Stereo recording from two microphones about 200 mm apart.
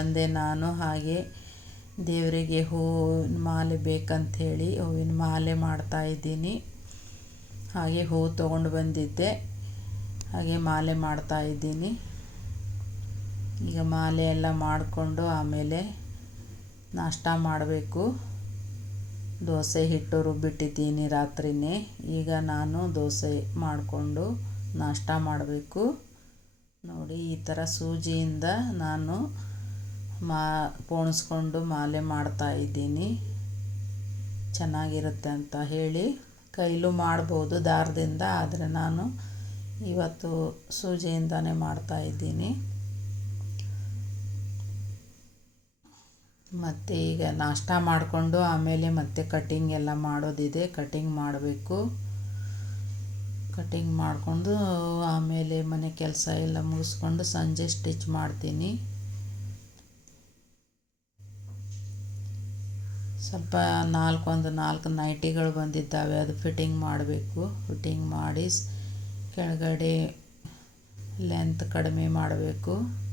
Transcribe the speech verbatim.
ಬಂದೆ ನಾನು. ಹಾಗೆ ದೇವರಿಗೆ ಹೂವಿನ ಮಾಲೆ ಬೇಕಂಥೇಳಿ ಹೂವಿನ ಮಾಲೆ ಮಾಡ್ತಾಯಿದ್ದೀನಿ. ಹಾಗೆ ಹೂವು ತೊಗೊಂಡು ಬಂದಿದ್ದೆ, ಹಾಗೆ ಮಾಲೆ ಮಾಡ್ತಾಯಿದ್ದೀನಿ. ಈಗ ಮಾಲೆ ಎಲ್ಲ ಮಾಡಿಕೊಂಡು ಆಮೇಲೆ ನಾಷ್ಟ ಮಾಡಬೇಕು. ದೋಸೆ ಹಿಟ್ಟು ರುಬ್ಬಿಟ್ಟಿದ್ದೀನಿ ರಾತ್ರಿನೇ. ಈಗ ನಾನು ದೋಸೆ ಮಾಡಿಕೊಂಡು ನಾಷ್ಟ ಮಾಡಬೇಕು. ನೋಡಿ, ಈ ಥರ ಸೂಜಿಯಿಂದ ನಾನು ಮಾ ಪೋಣಿಸ್ಕೊಂಡು ಮಾಲೆ ಮಾಡ್ತಾಯಿದ್ದೀನಿ. ಚೆನ್ನಾಗಿರುತ್ತೆ ಅಂತ ಹೇಳಿ ಕೈಲೂ ಮಾಡ್ಬೋದು ದಾರದಿಂದ, ಆದರೆ ನಾನು ಇವತ್ತು ಸೂಜಿಯಿಂದನೇ ಮಾಡ್ತಾಯಿದ್ದೀನಿ. ಮತ್ತು ಈಗ ನಾಷ್ಟ ಮಾಡಿಕೊಂಡು ಆಮೇಲೆ ಮತ್ತೆ ಕಟ್ಟಿಂಗ್ ಎಲ್ಲ ಮಾಡೋದಿದೆ, ಕಟ್ಟಿಂಗ್ ಮಾಡಬೇಕು. ಕಟ್ಟಿಂಗ್ ಮಾಡಿಕೊಂಡು ಆಮೇಲೆ ಮನೆ ಕೆಲಸ ಎಲ್ಲ ಮುಗಿಸ್ಕೊಂಡು ಸಂಜೆ ಸ್ಟಿಚ್ ಮಾಡ್ತೀನಿ. ಸ್ವಲ್ಪ ನಾಲ್ಕು ಒಂದು ನಾಲ್ಕು ನೈಟಿಗಳು ಬಂದಿದ್ದಾವೆ, ಅದು ಫಿಟ್ಟಿಂಗ್ ಮಾಡಬೇಕು. ಫಿಟ್ಟಿಂಗ್ ಮಾಡಿ ಕೆಳಗಡೆ ಲೆಂತ್ ಕಡಿಮೆ ಮಾಡಬೇಕು.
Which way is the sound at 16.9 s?
15° left (ahead or behind).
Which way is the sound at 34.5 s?
15° left (ahead or behind).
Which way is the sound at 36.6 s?
15° left (ahead or behind).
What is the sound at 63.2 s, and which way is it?
Speech, 20° left (ahead or behind).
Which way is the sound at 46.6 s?
15° left (ahead or behind).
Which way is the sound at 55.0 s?
20° left (ahead or behind).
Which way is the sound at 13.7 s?
15° left (ahead or behind).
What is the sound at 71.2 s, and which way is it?
Speech, 20° left (ahead or behind).